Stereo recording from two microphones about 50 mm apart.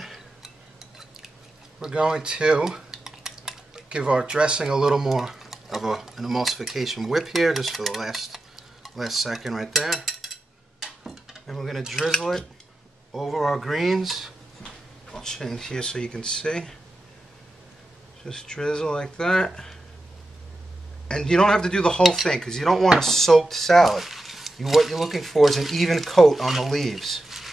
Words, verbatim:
we're going to give our dressing a little more of a, an emulsification whip here, just for the last last second right there. And we're going to drizzle it over our greens. I'll change here so you can see. Just drizzle like that. And you don't have to do the whole thing because you don't want a soaked salad. You, what you're looking for is an even coat on the leaves.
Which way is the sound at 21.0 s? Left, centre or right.
Centre.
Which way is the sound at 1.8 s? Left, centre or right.
Centre.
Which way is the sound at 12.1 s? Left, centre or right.
Centre.